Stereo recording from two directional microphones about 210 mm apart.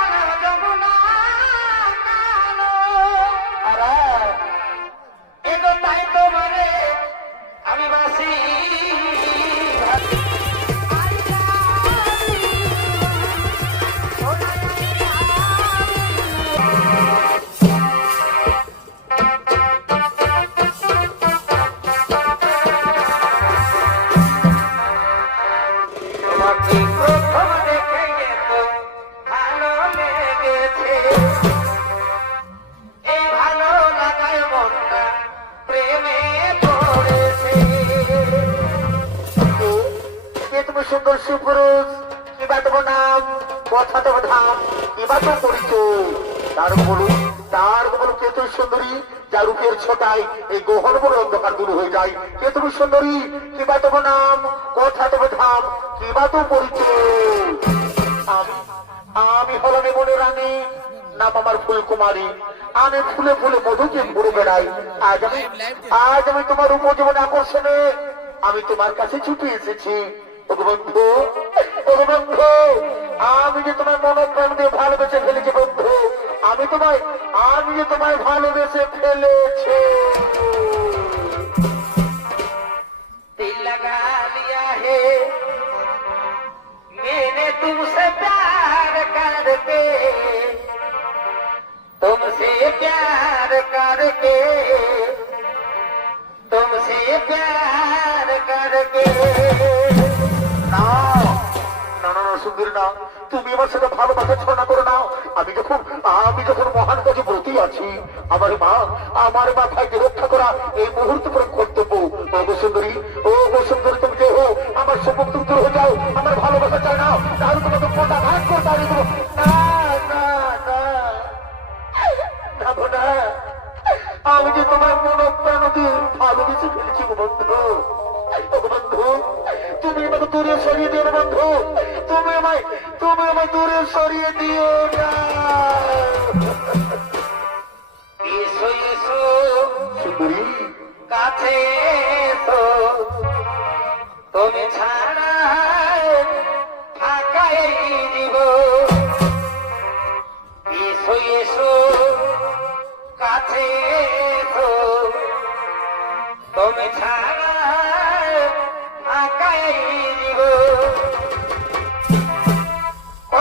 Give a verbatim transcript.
সুন্দর সুপুরুষ কিবা তোমার নাম কথা তোমার ধাম কিবা তো পরিচয় তার বলুন তার বলুন কে তুমি সুন্দরী যার রূপের ছোটায় এই গহন বড় অন্ধকার দূর হয়ে যায় কে তুমি সুন্দরী কিবা তোমার নাম কথা তোমার ধাম কিবা তো পরিচয় আমি আমি হলাম মনে রানী নাম আমার ফুলকুমারী আমি ফুলে ফুলে মধুকে ঘুরে বেড়াই আজ আমি আজ আমি তোমার উপজীবন আকর্ষণে আমি তোমার কাছে ছুটে এসেছি বন্ধু বন্ধু আমি যে তোমার মনোপ্রাণ দিয়ে ভালোবেসে ফেলেছি বন্ধু আমি তোমায় আমি যে তোমায় ভালোবেসে ফেলেছি दिल लगा लिया है मैंने तुमसे प्यार करके तुमसे प्यार करके तुमसे प्यार करके সুন্দরী না তুমি আমার সাথে ভালোবাসা ছড়না করো না আমি যখন আমি যখন মহান কাজে ব্রতী আছি আমার মা আমার মা ভাইকে রক্ষা করা এই মুহূর্তে পরে কর্তব্য ও গো সুন্দরী ও গো সুন্দরী তুমি যে হো আমার সম্মুখ তুমি দূর হয়ে যাও আমার ভালোবাসা চাই না তার তোমাকে কোটা ভাগ করতে আমি দেবো না না না না আমি যে তোমার মনোপ্রাণ দিয়ে ভালোবেসে ফেলেছি গো বন্ধু বন্ধু তুমি আমাকে দূরে সরিয়ে দিও না বন্ধু তুমি আমায় তুমি আমায় দূরে সরিয়ে দিও না এসো এসো সুন্দরী কাছে এসো তুমি ছাড়া থাকাই দিব এসো এসো কাছে এসো তুমি ছাড়া আকাই দিব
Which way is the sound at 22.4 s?
50° left (ahead or behind).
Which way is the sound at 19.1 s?
40° left (ahead or behind).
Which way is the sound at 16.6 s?
45° left (ahead or behind).